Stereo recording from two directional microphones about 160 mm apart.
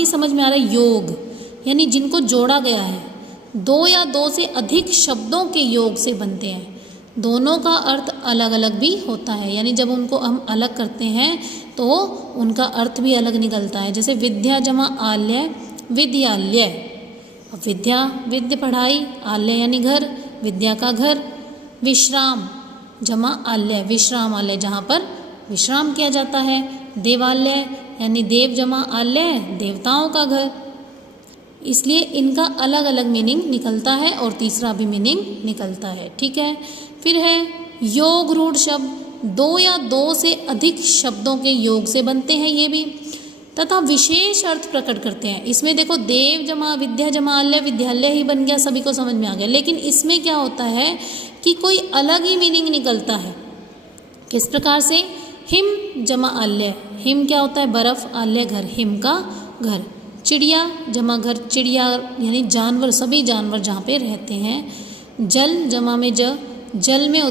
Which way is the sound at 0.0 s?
35° right (ahead or behind).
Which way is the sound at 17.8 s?
35° right (ahead or behind).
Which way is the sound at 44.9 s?
30° right (ahead or behind).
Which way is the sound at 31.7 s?
30° right (ahead or behind).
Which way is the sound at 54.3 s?
35° right (ahead or behind).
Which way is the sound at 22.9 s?
30° right (ahead or behind).